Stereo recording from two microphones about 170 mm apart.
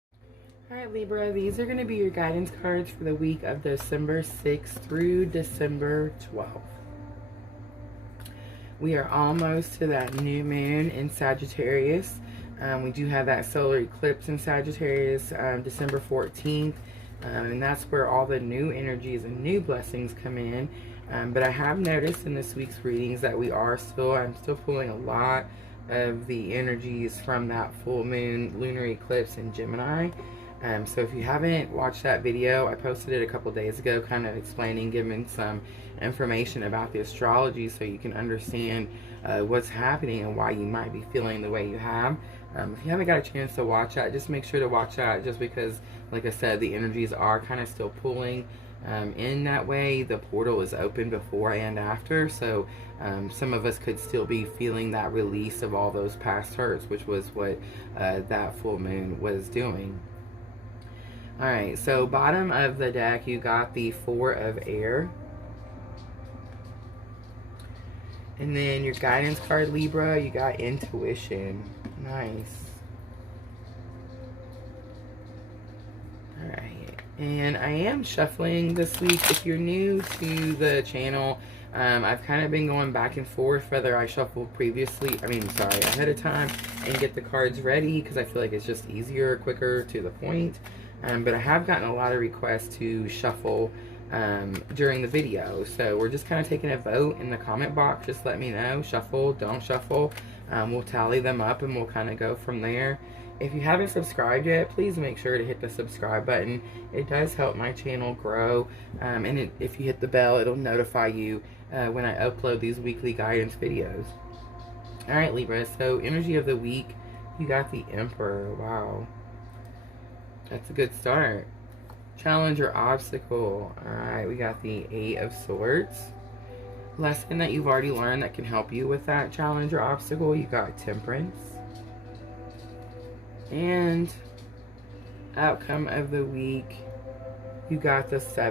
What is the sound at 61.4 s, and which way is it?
Speech, 65° right (ahead or behind).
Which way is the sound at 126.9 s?
70° right (ahead or behind).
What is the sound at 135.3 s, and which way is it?
Speech, 60° right (ahead or behind).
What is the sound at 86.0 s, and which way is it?
Speech, 60° right (ahead or behind).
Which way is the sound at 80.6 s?
85° right.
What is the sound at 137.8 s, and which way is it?
Speech, 60° right (ahead or behind).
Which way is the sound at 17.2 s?
70° right (ahead or behind).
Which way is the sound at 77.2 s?
65° right (ahead or behind).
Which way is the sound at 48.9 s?
75° right (ahead or behind).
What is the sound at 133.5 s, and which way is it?
Speech, 65° right (ahead or behind).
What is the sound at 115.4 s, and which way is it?
Speech, 65° right (ahead or behind).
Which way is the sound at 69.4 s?
55° right (ahead or behind).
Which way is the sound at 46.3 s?
75° right (ahead or behind).